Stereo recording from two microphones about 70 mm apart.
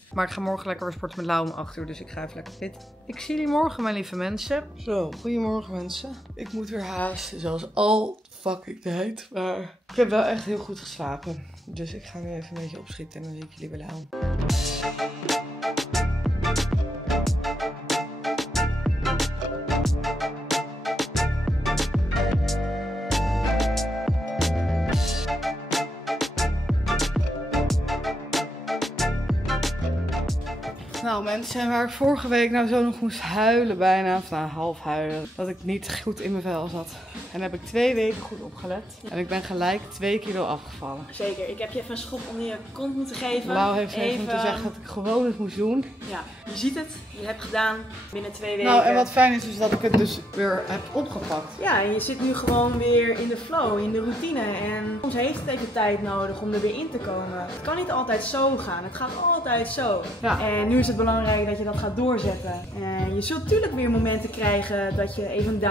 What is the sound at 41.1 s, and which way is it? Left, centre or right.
A woman's voice, centre.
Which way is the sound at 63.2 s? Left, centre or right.
Left.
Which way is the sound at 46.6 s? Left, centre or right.
Centre.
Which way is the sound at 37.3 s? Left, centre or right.
Centre.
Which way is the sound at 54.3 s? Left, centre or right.
Left.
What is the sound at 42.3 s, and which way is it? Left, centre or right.
A woman's voice, centre.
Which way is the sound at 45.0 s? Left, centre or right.
Centre.